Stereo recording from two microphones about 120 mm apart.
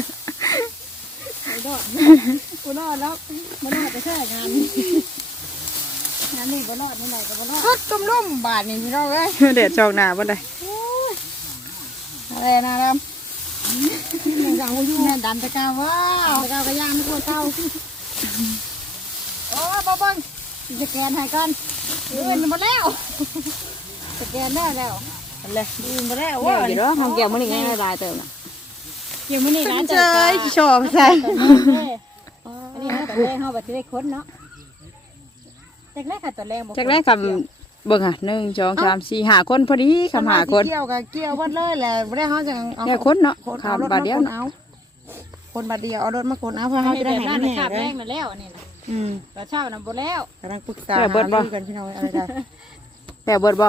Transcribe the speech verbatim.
รอดกูรอดแล้วมารอดจะแค่งานงานนี่ก็รอดนี่ไหนก็รอดพัดต้มร่มบาทนี่พี่น้องเลยเด็ดจอกหนาบ่ได้อะไรนะดำยังกาวยุ่งเนี่ยดันตะกาวว้าวตะกาวกระยางไม่กลัวเต้าโอ้บ๊อบบังจะแกนให้กันเงินหมดแล้วจะแกนได้แล้วเลยยืมหมดแล้วว่าเดี๋ยวทำเกี่ยวมันอีกไงลายเติมอ่ะเกี่ยวมันอีกร้านเจอชอบใช่อันนี้เขาตัวแรกเขาแบบที่ได้ค้นเนาะจากแรกค่ะตัวแรกจากแรกกับเบิ่งอ่ะหนึ่งสองสามสี่หาคนพอดีคำหาคนเกี่ยวกับเกี่ยววัดเลยแหละไม่ได้เขาจะเอาแค่คนเนาะคนเอารถบาดเดียวเอาคนบาดเดียวเอารถมาคนเอาเพราะเขาจะได้หาแน่เลยแรกนั่นแล้วนี่นะอืมแต่เช่านั่นหมดแล้วกำลังปรึกษาหารือกันพี่น้องอะไรกันแต่เบิดบ่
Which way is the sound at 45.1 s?
25° right (ahead or behind).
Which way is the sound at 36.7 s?
50° left (ahead or behind).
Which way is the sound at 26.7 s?
45° left (ahead or behind).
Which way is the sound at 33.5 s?
15° right (ahead or behind).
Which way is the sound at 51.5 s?
45° right (ahead or behind).